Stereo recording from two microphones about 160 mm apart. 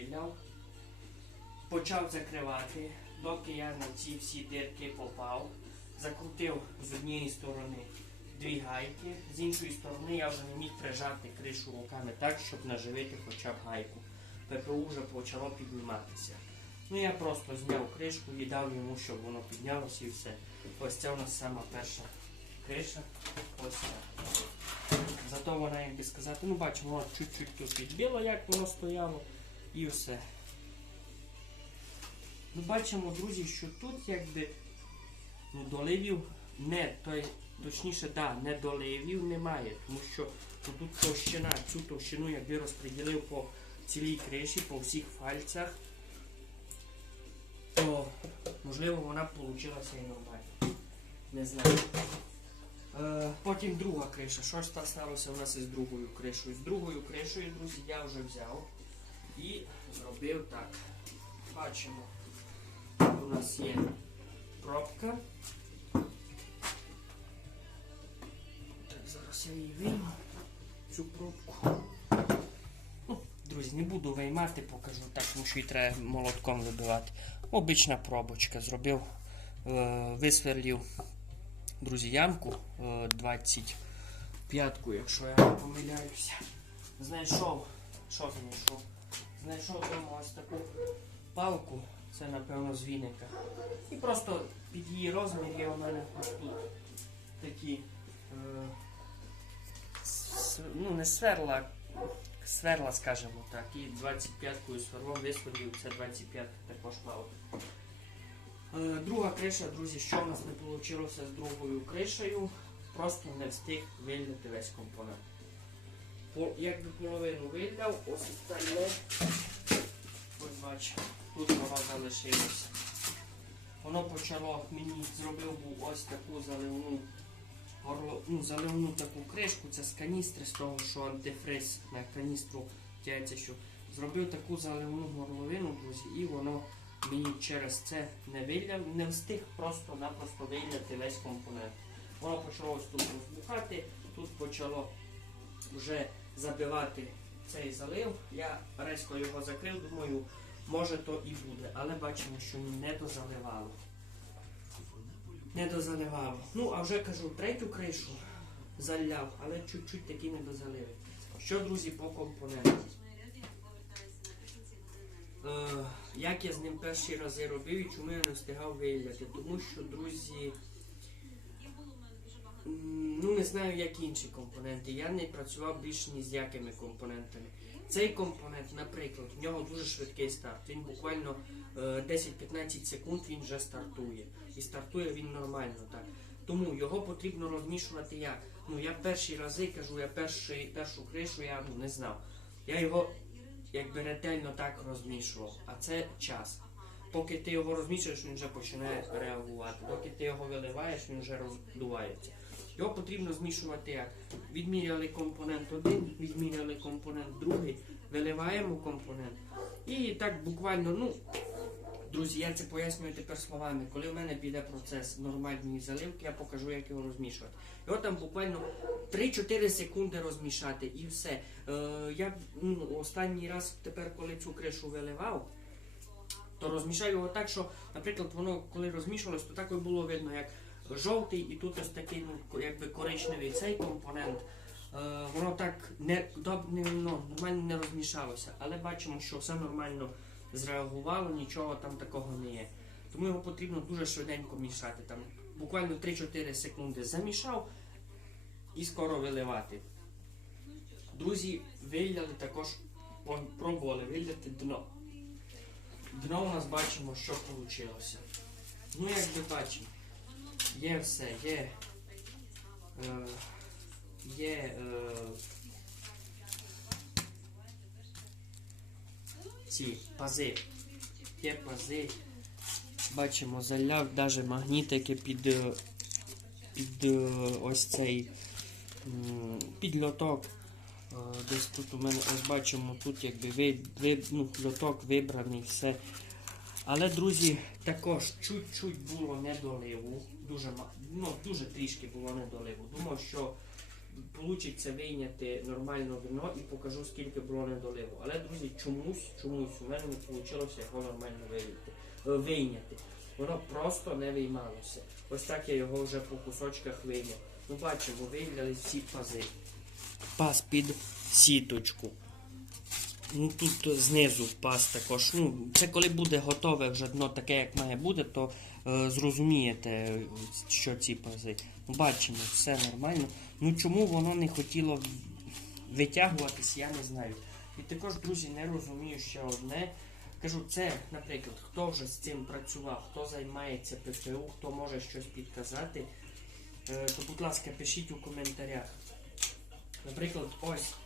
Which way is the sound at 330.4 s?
20° left (ahead or behind).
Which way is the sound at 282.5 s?
45° left (ahead or behind).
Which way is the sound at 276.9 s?
50° left (ahead or behind).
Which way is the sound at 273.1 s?
35° left (ahead or behind).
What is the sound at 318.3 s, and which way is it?
Speech, 55° left (ahead or behind).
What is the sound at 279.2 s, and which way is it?
Speech, 35° left (ahead or behind).